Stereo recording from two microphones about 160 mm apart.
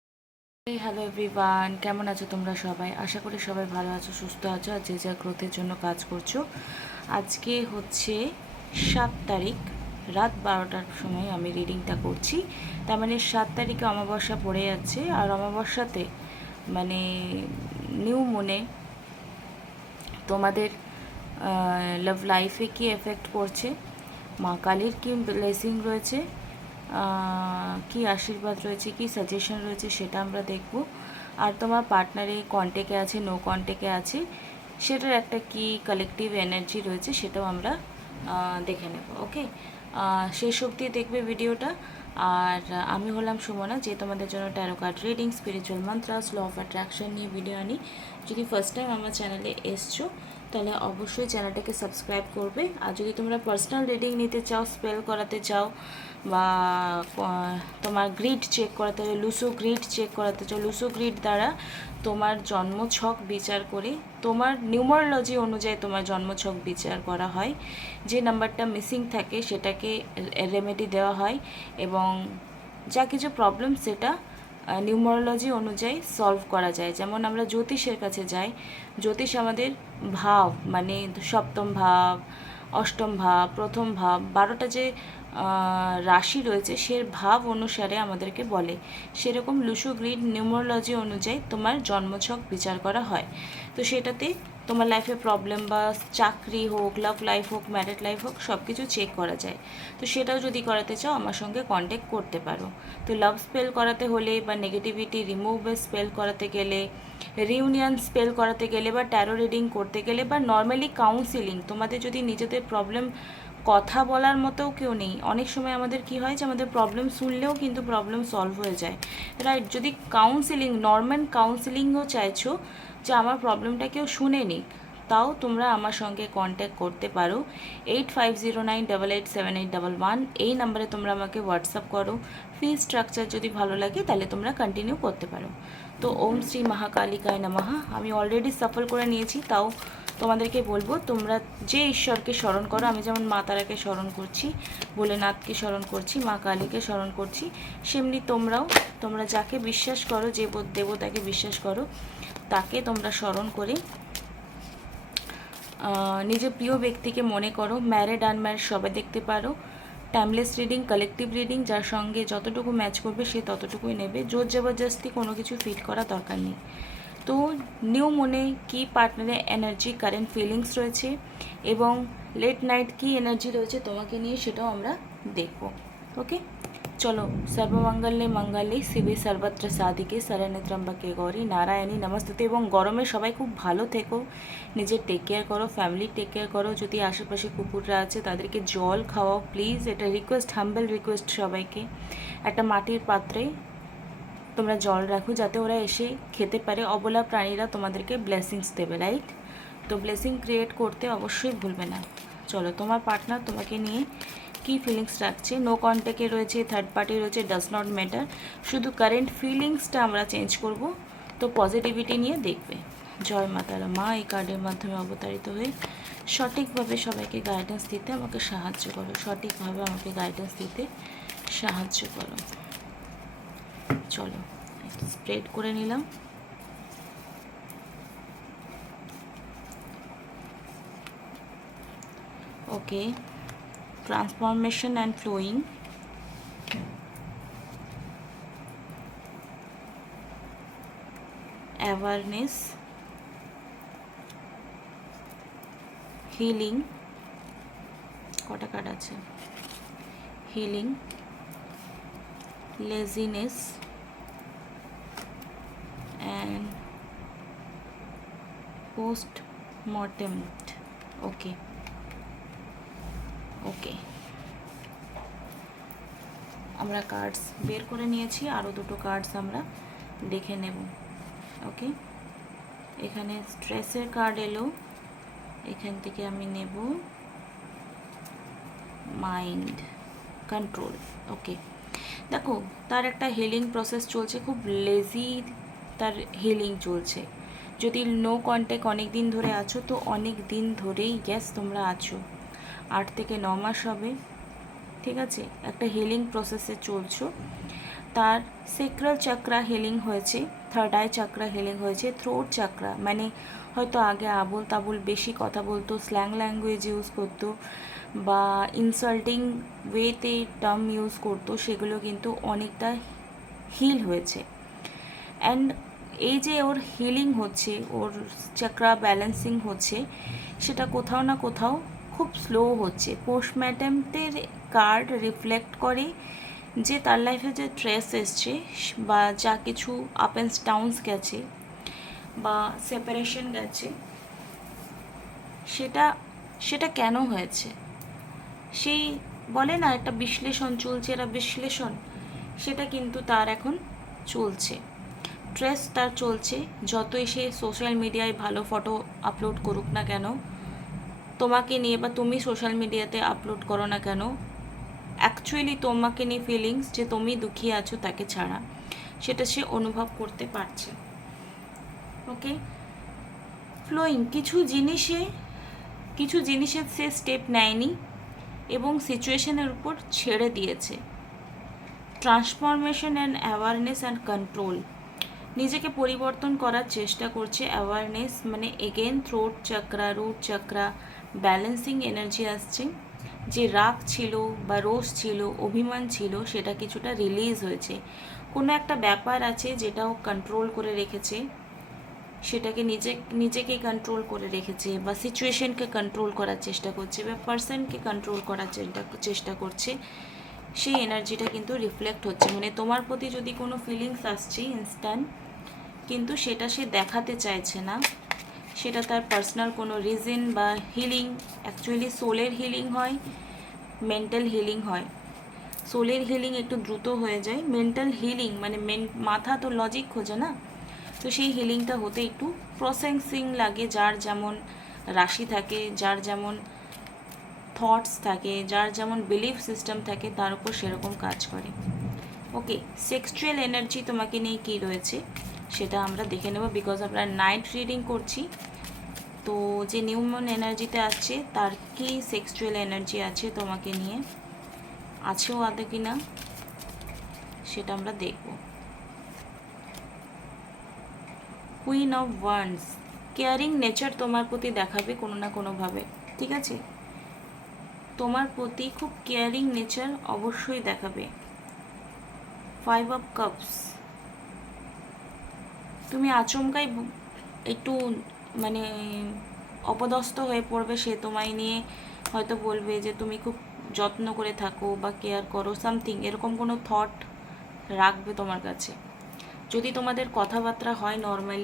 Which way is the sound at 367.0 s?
5° right (ahead or behind).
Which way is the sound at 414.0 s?
5° right (ahead or behind).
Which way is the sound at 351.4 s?
Centre (ahead or behind).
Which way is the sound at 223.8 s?
10° right (ahead or behind).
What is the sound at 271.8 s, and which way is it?
A woman's voice, 10° right (ahead or behind).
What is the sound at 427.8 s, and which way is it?
A woman's voice, 5° right (ahead or behind).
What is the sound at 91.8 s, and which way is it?
A woman's voice, 5° right (ahead or behind).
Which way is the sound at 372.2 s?
5° right (ahead or behind).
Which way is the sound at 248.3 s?
5° right (ahead or behind).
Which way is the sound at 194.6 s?
15° right (ahead or behind).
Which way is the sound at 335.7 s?
5° right (ahead or behind).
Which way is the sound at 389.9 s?
5° right (ahead or behind).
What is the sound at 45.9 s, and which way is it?
A woman's voice, 20° left (ahead or behind).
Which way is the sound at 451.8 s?
5° right (ahead or behind).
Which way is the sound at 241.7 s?
5° right (ahead or behind).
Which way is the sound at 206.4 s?
10° right (ahead or behind).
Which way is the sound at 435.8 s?
5° right (ahead or behind).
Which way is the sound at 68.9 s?
5° right (ahead or behind).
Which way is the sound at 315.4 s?
10° right (ahead or behind).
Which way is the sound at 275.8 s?
5° right (ahead or behind).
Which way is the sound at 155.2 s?
10° right (ahead or behind).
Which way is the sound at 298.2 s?
10° right (ahead or behind).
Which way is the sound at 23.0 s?
15° right (ahead or behind).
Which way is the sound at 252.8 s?
Centre (ahead or behind).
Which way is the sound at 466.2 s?
5° right (ahead or behind).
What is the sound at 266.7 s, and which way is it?
Speech, 20° right (ahead or behind).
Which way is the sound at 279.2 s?
10° right (ahead or behind).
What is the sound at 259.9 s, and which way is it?
A woman's voice, 5° right (ahead or behind).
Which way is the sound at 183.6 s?
10° right (ahead or behind).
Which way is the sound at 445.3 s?
5° right (ahead or behind).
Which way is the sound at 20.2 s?
10° right (ahead or behind).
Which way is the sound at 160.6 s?
10° right (ahead or behind).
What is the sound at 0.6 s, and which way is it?
A woman's voice, 5° right (ahead or behind).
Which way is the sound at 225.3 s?
5° left (ahead or behind).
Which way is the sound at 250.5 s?
5° left (ahead or behind).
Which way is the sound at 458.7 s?
5° right (ahead or behind).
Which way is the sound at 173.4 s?
30° right (ahead or behind).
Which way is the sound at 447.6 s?
5° right (ahead or behind).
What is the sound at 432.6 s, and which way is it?
A woman's voice, 5° right (ahead or behind).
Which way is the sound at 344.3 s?
Centre (ahead or behind).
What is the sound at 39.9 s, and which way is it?
Speech, centre (ahead or behind).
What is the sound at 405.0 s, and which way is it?
A woman's voice, 10° right (ahead or behind).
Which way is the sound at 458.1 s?
5° right (ahead or behind).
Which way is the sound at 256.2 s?
5° right (ahead or behind).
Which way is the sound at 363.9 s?
5° right (ahead or behind).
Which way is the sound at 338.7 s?
5° left (ahead or behind).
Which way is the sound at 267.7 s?
5° right (ahead or behind).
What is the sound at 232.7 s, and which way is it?
Speech, centre (ahead or behind).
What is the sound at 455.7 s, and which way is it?
A woman's voice, 15° right (ahead or behind).